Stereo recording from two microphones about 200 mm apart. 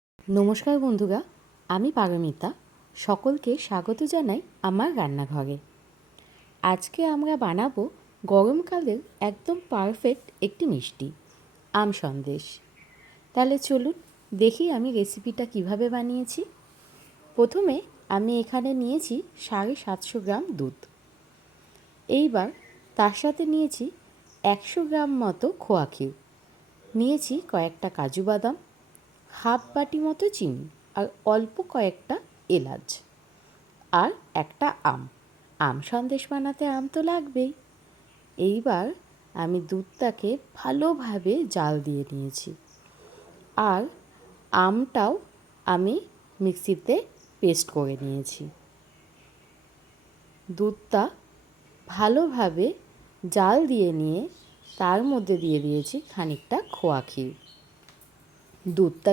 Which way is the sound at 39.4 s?
15° right (ahead or behind).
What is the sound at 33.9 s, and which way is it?
Speech, 15° right (ahead or behind).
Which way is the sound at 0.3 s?
15° right (ahead or behind).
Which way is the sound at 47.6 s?
15° right (ahead or behind).